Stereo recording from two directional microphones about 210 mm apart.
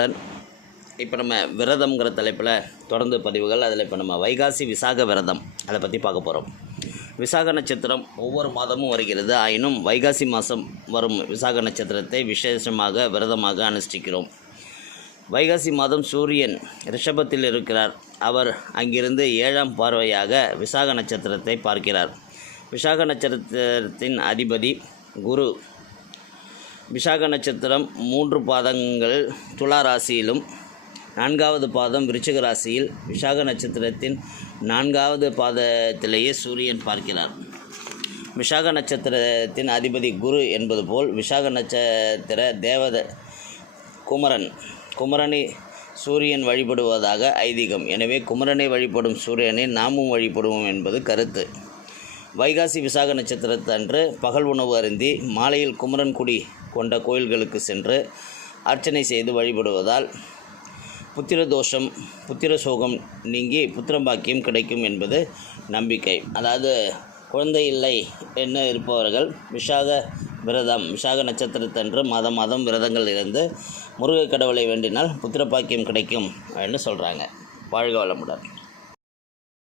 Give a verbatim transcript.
இப்போ நம்ம விரதம்ங்கிற தலைப்பில் தொடர்ந்து பதிவுகள். அதில் இப்போ நம்ம வைகாசி விசாக விரதம் அதை பற்றி பார்க்க போகிறோம். விசாக நட்சத்திரம் ஒவ்வொரு மாதமும் வருகிறது. ஆயினும் வைகாசி மாதம் வரும் விசாக நட்சத்திரத்தை விசேஷமாக விரதமாக அனுஷ்டிக்கிறோம். வைகாசி மாதம் சூரியன் ரிஷபத்தில் இருக்கிறார். அவர் அங்கிருந்து ஏழாம் பார்வையாக விசாக நட்சத்திரத்தை பார்க்கிறார். விசாக நட்சத்திரத்தின் அதிபதி குரு. விசாக நட்சத்திரம் மூன்று பாதங்கள் துலா ராசியிலும் நான்காவது பாதம் விருச்சிக ராசியில் விசாக நட்சத்திரத்தின் நான்காவது பாதத்திலேயே சூரியன் பார்க்கிறார். விசாக நட்சத்திரத்தின் அதிபதி குரு என்பது போல் விசாக நட்சத்திர தேவத குமரன் குமரனை சூரியன் வழிபடுவதாக ஐதீகம். எனவே குமரனை வழிபடும் சூரியனை நாமும் வழிபடுவோம் என்பது கருத்து. வைகாசி விசாக நட்சத்திரத்தன்று பகல் உணவு அருந்தி மாலையில் குமரன் குடி கொண்ட கோயில்களுக்கு சென்று அர்ச்சனை செய்து வழிபடுவதால் புத்திர தோஷம் புத்திர சோகம் நீங்கி புத்திரபாக்கியம் கிடைக்கும் என்பது நம்பிக்கை. அதாவது குழந்தை இல்லை என்ன இருப்பவர்கள் விசாக விரதம் விசாக நட்சத்திரத்தன்று மாதம் மாதம் விரதங்கள் இருந்து முருகக் கடவுளை வேண்டினால் புத்திரபாக்கியம் கிடைக்கும் அப்படின்னு சொல்கிறாங்க. வாழ்க வளமுடன்.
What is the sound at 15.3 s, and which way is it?
Speech, 55° left (ahead or behind).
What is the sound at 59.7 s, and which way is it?
A man's voice, 50° left (ahead or behind).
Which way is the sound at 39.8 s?
40° left (ahead or behind).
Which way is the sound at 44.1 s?
45° left (ahead or behind).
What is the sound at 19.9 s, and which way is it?
Speech, 50° left (ahead or behind).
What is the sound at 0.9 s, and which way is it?
Speech, 50° left (ahead or behind).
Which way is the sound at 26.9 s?
50° left (ahead or behind).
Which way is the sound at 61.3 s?
45° left (ahead or behind).